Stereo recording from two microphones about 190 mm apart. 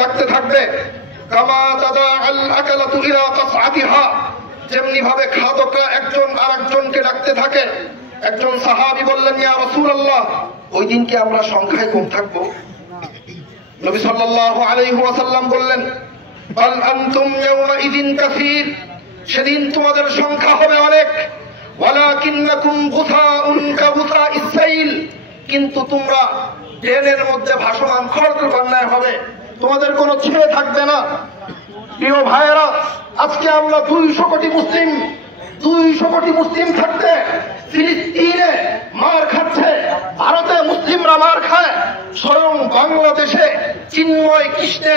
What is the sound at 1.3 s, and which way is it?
A man's voice, 65° right (ahead or behind).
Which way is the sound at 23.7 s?
60° right (ahead or behind).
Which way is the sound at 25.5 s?
65° right (ahead or behind).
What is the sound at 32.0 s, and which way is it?
A man's voice, 10° left (ahead or behind).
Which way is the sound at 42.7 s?
45° right (ahead or behind).